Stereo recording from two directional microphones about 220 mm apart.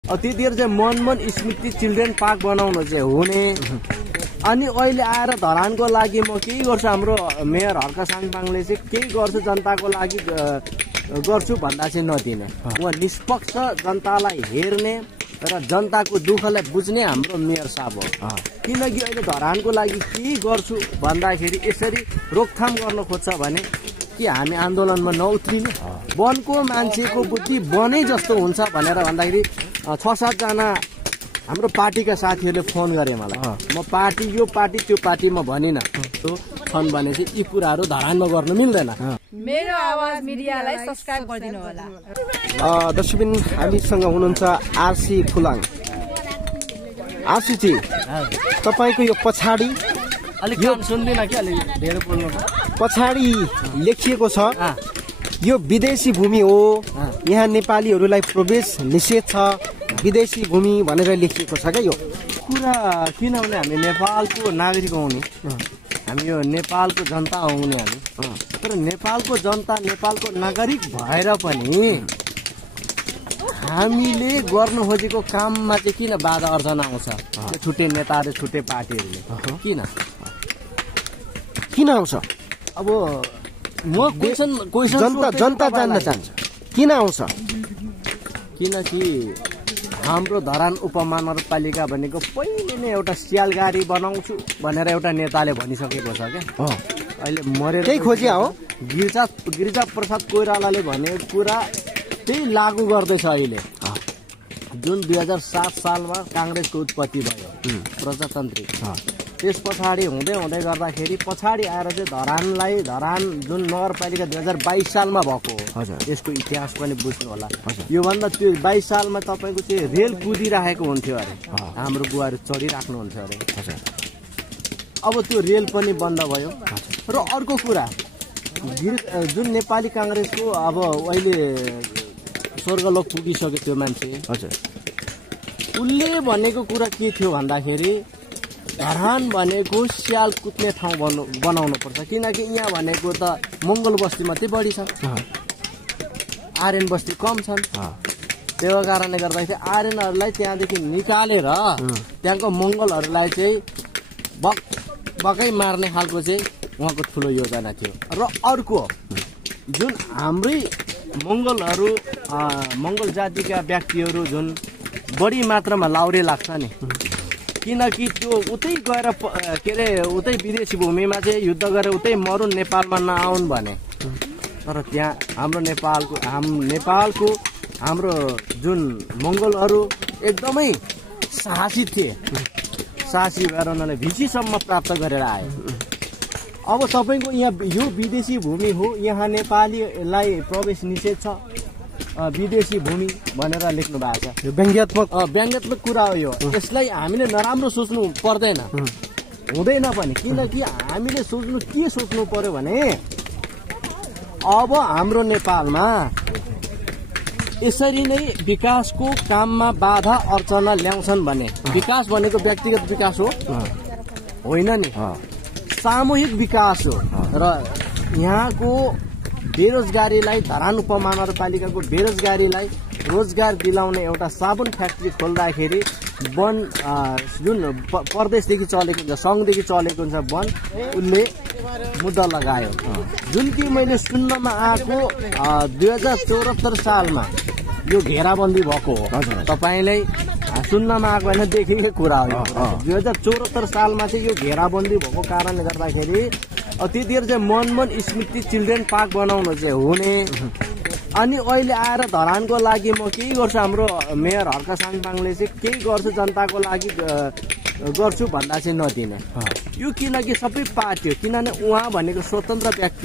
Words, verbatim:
त्यतिखेर चाहिँ मनमोहन स्मृति children park बनाउन चाहिँ हुने अनि अहिले आएर धरानको लागि म केही गर्छु हाम्रो मेयर हर्क साङपाङले चाहिँ केही गर्छु जनताको लागि गर्छु भन्दा चाहिँ नदिने उहाँ निष्पक्ष जनतालाई हेर्ने र जनताको दुःखलाई बुझ्ने हाम्रो मेयर साहब हो किनकि अहिले धरानको लागि केही गर्छु भन्दाखेरि यसरी रोकथाम गर्न खोज्छ भने कि हामी आन्दोलनमा नउत्रिने वनको मान्छेको बुद्धि वनै जस्तो हुन्छ भनेर भन्दाखेरि छ सातजना हाम्रो पार्टीका साथीहरूले फोन गरे मलाई म पार्टी यो पार्टी त्यो पार्टी म भनिनँ छन् भने चाहिँ यी कुराहरू धरानमा गर्न मिल्दैन मेरो आवाज मिडियालाई सब्स्क्राइब गरिदिनु होला दर्शकबिन हामीसँग हुनुहुन्छ आरसी फुलाङ आरसीजी तपाईको यो पछाडी अलिक काम सुन्दिन कि अलि धेरै बोल्नु पछाडी लेखिएको छ यो विदेशी भूमि हो यहाँ नेपालीहरूलाई प्रवेश निषेध छ विदेशी भूमि भनेर लेखिएको छ क्या यो कुरा किनभने हामी नेपालको नागरिक हौ नि हामी यो नेपालको जनता हौ नि हामी तर नेपालको जनता नेपालको नागरिक भएर पनि हामीले गर्न खोजेको काममा चाहिँ किन बाधा अर्जना आउँछ छुट्टै नेताहरू छुट्टै पार्टीहरूले किन किन आउँछ अब म क्वेसन क्वेसन जनता जनता जान्न चाहन्छ किन आउँछ किनकि हाम्रो धरान उपमहानगरपालिका भनेको पहिले नै एउटा सियालगारी बनाउँछु भनेर एउटा नेताले भनिसकेको छ क्या अहिले मरेर त्यही खोजिया हो गिरिजा गिरिजा प्रसाद कोइरालाले भनेको कुरा त्यही लागू गर्दैछ अहिले जुन दुई हजार सात सालमा काङ्ग्रेसको उत्पत्ति भयो प्रजातान्त्रिक त्यस पछाडि हुँदै हुँदै गर्दाखेरि पछाडि आएर चाहिँ धरानलाई धरान जुन नगरपालिका दुई हजार बाइस सालमा भएको हो यसको इतिहास पनि बुझ्नु होला योभन्दा त्यो बाइस सालमा तपाईँको चाहिँ रेल कुदिराखेको हुन्थ्यो अरे हाम्रो बुवाहरू चढिराख्नुहुन्थ्यो अरे अब त्यो रेल पनि बन्द भयो र अर्को कुरा जुन नेपाली काङ्ग्रेसको अब अहिले स्वर्गलोक पुगिसक्यो त्यो मान्छे हजुर उसले भनेको कुरा के थियो भन्दाखेरि धरान भनेको स्याल कुद्ने ठाउँ बन्नु बनाउनु पर्छ किनकि यहाँ भनेको त मङ्गल बस्ती मात्रै बढी छ आर्यन बस्ती कम छन् त्यो कारणले गर्दाखेरि आर्यनहरूलाई त्यहाँदेखि निकालेर त्यहाँको मङ्गलहरूलाई चाहिँ बक बकै मार्ने खालको चाहिँ उहाँको ठुलो योजना थियो र अर्को जुन हाम्रै मङ्गलहरू मङ्गल जातिका व्यक्तिहरू जुन बढी मात्रामा लाउरे लाग्छ नि किनकि त्यो उतै गएर के अरे उतै विदेशी भूमिमा चाहिँ युद्ध गरेर उतै मरुन् नेपालमा नआउन् भने तर त्यहाँ हाम्रो नेपालको हाम नेपालको हाम्रो जुन मङ्गलहरू एकदमै साहसी थिए साहसी भएर उनीहरूले भिसीसम्म प्राप्त गरेर आए अब तपाईँको यहाँ यो विदेशी भूमि हो यहाँ नेपालीलाई प्रवेश निषेध छ विदेशी भूमि भनेर लेख्नु भएको छ यो व्यङ्ग्यात्मक व्यङ्ग्यात्मक कुरा हो यो यसलाई हामीले नराम्रो सोच्नु पर्दैन हुँदैन पनि किनकि हामीले सोच्नु के सोच्नु पर्यो भने अब हाम्रो नेपालमा यसरी नै विकासको काममा बाधा अर्चना ल्याउँछन् भने विकास भनेको व्यक्तिगत विकास हो होइन नि सामूहिक विकास हो र यहाँको बेरोजगारीलाई धरान उपमहानगरपालिकाको बेरोजगारीलाई रोजगार दिलाउने एउटा साबुन फ्याक्ट्री खोल्दाखेरि वन जुन प्रदेशदेखि चलेको हुन्छ सङ्घदेखि चलेको हुन्छ वन उसले मुद्दा लगायो जुन कि मैले सुन्नमा आएको दुई हजार चौहत्तर सालमा यो घेराबन्दी भएको हो तपाईँलाई सुन्नमा आएको होइन देखेको कुरा हो दुई हजार चौहत्तर सालमा चाहिँ यो घेराबन्दी भएको कारणले गर्दाखेरि त्यतिखेर चाहिँ मनमोहन स्मृति चिल्ड्रेन पार्क बनाउन चाहिँ हुने अनि अहिले आएर धरानको लागि म केही गर्छु हाम्रो मेयर हर्क साङपाङले चाहिँ केही गर्छु जनताको लागि गर्छु भन्दा चाहिँ नदिने यो किनकि सबै पार्टी हो किनभने उहाँ भनेको स्वतन्त्र व्यक्ति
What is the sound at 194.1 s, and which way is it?
Speech, 50° left (ahead or behind).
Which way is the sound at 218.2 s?
15° left (ahead or behind).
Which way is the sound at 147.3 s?
55° left (ahead or behind).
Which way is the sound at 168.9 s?
Centre (ahead or behind).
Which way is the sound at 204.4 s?
10° left (ahead or behind).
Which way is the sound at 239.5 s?
15° left (ahead or behind).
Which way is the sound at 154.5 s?
55° left (ahead or behind).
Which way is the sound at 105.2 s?
20° left (ahead or behind).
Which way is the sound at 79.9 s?
55° left (ahead or behind).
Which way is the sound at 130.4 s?
15° left (ahead or behind).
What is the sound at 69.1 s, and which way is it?
Speech, 15° left (ahead or behind).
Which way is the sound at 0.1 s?
15° left (ahead or behind).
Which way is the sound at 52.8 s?
Centre (ahead or behind).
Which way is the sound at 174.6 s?
10° left (ahead or behind).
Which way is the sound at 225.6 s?
55° left (ahead or behind).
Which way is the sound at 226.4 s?
15° left (ahead or behind).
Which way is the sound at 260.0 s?
10° left (ahead or behind).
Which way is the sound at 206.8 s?
55° left (ahead or behind).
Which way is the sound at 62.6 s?
15° left (ahead or behind).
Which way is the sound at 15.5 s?
15° left (ahead or behind).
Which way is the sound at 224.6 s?
55° left (ahead or behind).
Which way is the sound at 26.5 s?
15° left (ahead or behind).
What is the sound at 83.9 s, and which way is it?
Speech, 20° left (ahead or behind).